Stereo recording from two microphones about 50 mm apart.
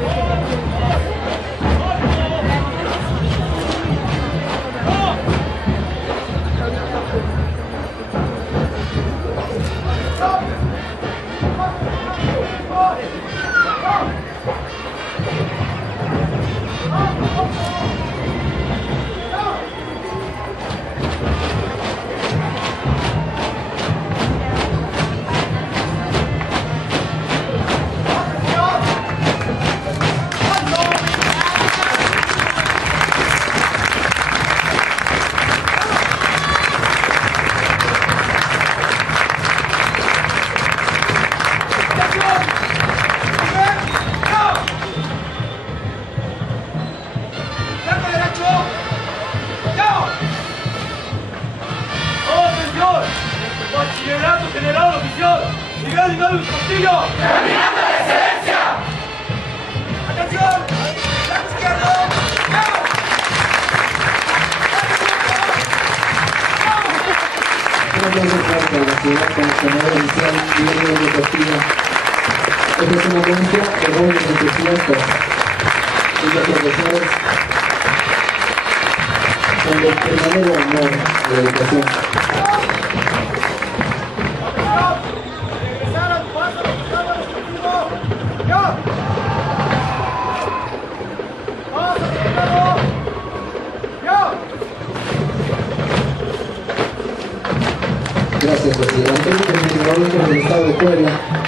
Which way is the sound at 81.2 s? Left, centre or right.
Centre.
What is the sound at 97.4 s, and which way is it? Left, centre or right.
Thump, centre.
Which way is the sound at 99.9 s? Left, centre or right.
Centre.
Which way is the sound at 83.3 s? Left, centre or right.
Centre.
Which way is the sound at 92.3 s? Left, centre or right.
Right.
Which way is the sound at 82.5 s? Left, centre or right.
Centre.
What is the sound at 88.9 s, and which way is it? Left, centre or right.
Music, centre.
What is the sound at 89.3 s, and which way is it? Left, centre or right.
Music, centre.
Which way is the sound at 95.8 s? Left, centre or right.
Centre.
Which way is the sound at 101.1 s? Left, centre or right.
Centre.